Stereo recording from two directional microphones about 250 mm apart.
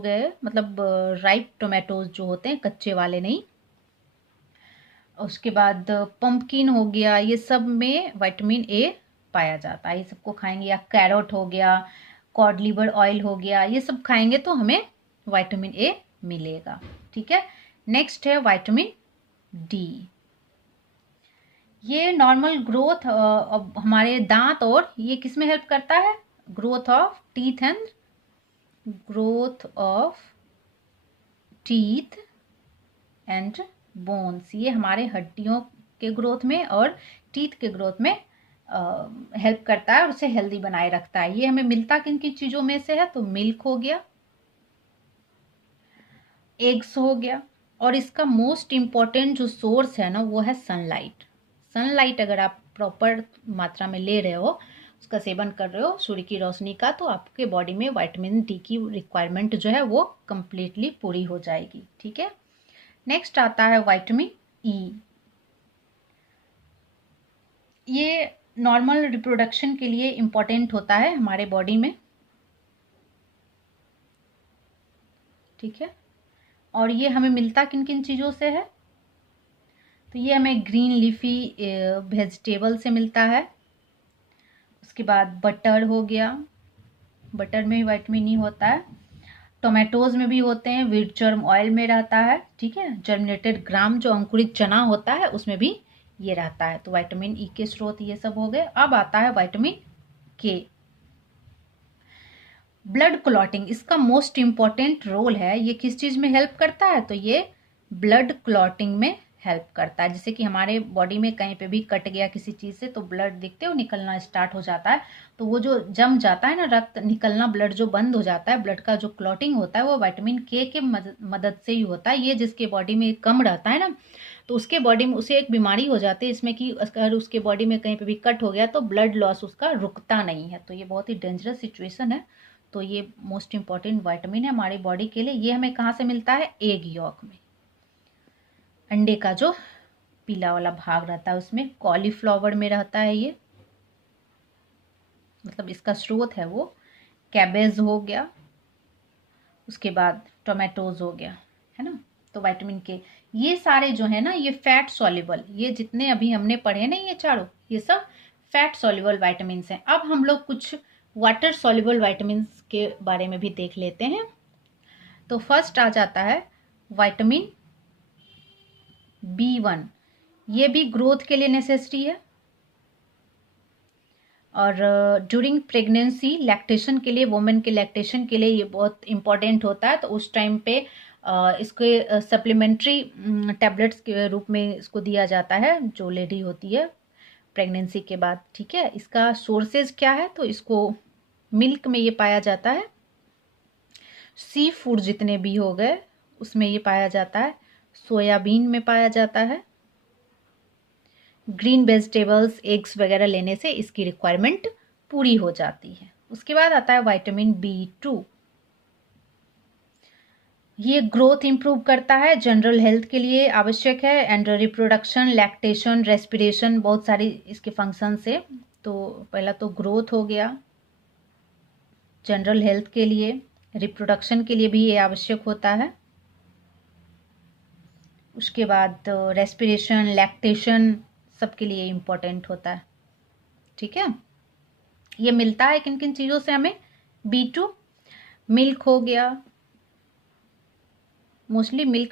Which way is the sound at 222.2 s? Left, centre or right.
Right.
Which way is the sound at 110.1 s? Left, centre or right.
Right.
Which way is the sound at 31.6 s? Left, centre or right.
Right.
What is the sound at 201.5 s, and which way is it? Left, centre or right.
A woman's voice, right.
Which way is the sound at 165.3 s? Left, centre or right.
Right.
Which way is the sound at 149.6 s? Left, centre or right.
Right.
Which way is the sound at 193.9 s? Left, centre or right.
Right.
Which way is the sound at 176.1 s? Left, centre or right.
Right.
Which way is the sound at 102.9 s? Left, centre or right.
Right.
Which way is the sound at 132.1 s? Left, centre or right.
Right.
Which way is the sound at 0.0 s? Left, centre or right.
Right.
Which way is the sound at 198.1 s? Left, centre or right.
Right.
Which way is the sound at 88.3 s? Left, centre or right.
Right.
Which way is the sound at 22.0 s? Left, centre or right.
Right.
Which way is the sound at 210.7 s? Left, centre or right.
Right.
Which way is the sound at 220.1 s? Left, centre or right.
Right.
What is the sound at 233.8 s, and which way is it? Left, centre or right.
A woman's voice, right.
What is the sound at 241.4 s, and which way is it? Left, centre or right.
A woman's voice, right.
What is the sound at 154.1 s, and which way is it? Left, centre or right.
Speech, right.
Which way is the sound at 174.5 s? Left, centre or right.
Right.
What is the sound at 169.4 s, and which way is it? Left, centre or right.
Speech, right.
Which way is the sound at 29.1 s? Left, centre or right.
Right.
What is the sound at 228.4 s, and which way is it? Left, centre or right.
A woman's voice, right.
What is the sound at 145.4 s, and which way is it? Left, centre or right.
Speech, right.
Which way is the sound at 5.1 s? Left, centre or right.
Right.